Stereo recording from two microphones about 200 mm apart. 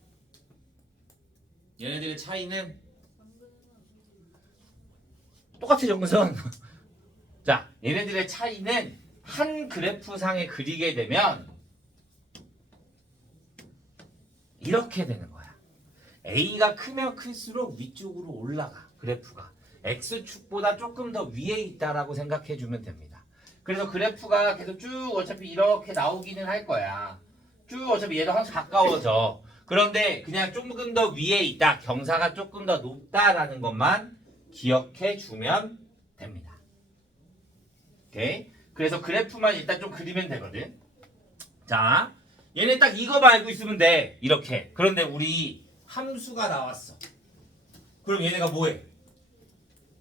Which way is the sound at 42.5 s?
25° right (ahead or behind).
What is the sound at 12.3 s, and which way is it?
Tick-tock, 5° left (ahead or behind).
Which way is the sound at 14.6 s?
5° right (ahead or behind).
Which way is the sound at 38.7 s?
Centre (ahead or behind).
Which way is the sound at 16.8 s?
15° right (ahead or behind).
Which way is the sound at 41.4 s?
15° right (ahead or behind).